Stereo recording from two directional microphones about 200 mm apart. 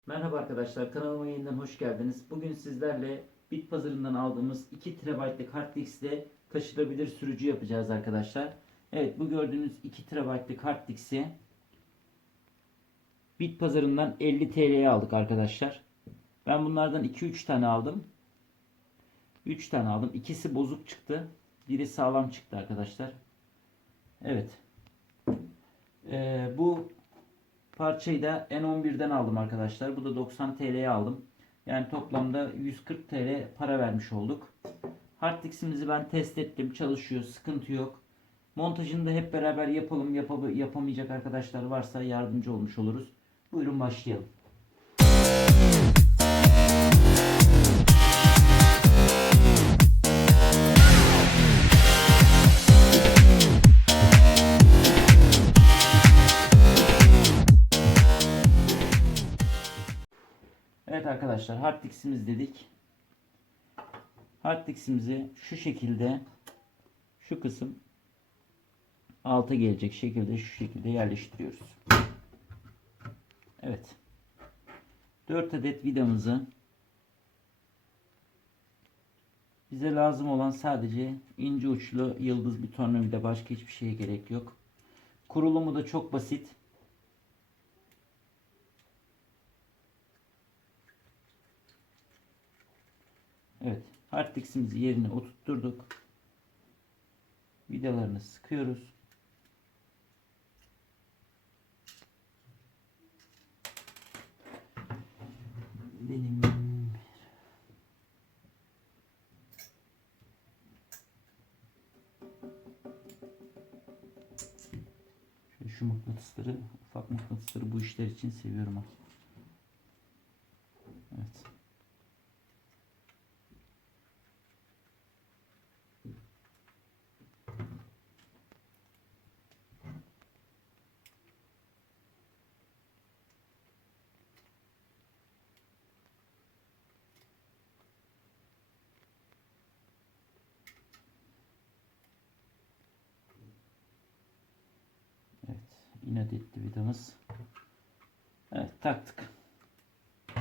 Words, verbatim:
Merhaba arkadaşlar, kanalıma yeniden hoş geldiniz. Bugün sizlerle Bit Pazarından aldığımız iki terabaytlık hard disk ile taşınabilir sürücü yapacağız arkadaşlar. Evet, bu gördüğünüz iki terabaytlık hard diski Bit Pazarından elli TL'ye aldık arkadaşlar. Ben bunlardan iki üç tane aldım. üç tane aldım. İkisi bozuk çıktı. Biri sağlam çıktı arkadaşlar. Evet. Ee, bu parçayı da N on bir'den aldım arkadaşlar. Bu da doksan TL'ye aldım. Yani toplamda yüz kırk TL para vermiş olduk. Hard diskimizi ben test ettim. Çalışıyor. Sıkıntı yok. Montajını da hep beraber yapalım. Yap yapamayacak arkadaşlar varsa yardımcı olmuş oluruz. Buyurun başlayalım. Evet arkadaşlar, hard diskimiz dedik. Hard diskimizi şu şekilde, şu kısım alta gelecek şekilde şu şekilde yerleştiriyoruz. Evet. dört adet vidamızı, bize lazım olan sadece ince uçlu yıldız bir tornavida, başka hiçbir şeye gerek yok. Kurulumu da çok basit. Evet, hard diskimizi yerine oturtturduk. Vidalarını sıkıyoruz. Benim şöyle şu mıknatısları, ufak mıknatısları bu işler için seviyorum. Evet. Evet, inat etti vidamız. Evet, taktık.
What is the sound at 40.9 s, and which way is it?
Speech, 20° left (ahead or behind).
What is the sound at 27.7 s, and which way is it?
Speech, 25° left (ahead or behind).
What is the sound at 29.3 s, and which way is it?
Speech, 15° left (ahead or behind).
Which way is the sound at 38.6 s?
30° left (ahead or behind).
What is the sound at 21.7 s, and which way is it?
Speech, 30° left (ahead or behind).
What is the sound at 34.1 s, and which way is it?
Speech, 5° left (ahead or behind).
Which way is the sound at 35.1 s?
20° left (ahead or behind).